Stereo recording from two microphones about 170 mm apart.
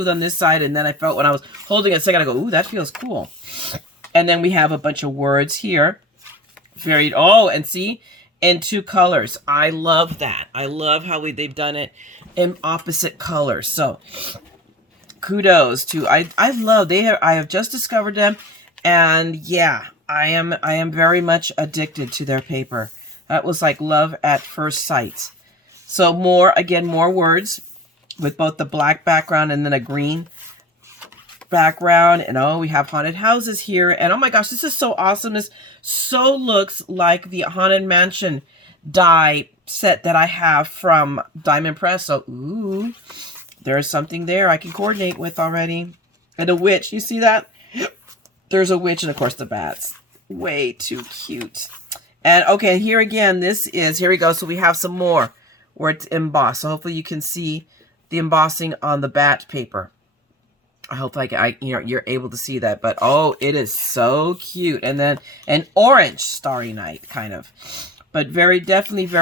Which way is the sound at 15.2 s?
20° right (ahead or behind).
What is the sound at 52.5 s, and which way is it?
Speech, 20° right (ahead or behind).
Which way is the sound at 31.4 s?
20° right (ahead or behind).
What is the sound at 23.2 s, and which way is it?
Speech, 25° right (ahead or behind).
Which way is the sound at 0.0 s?
25° right (ahead or behind).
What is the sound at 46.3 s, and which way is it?
Speech, 20° right (ahead or behind).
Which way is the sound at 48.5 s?
25° right (ahead or behind).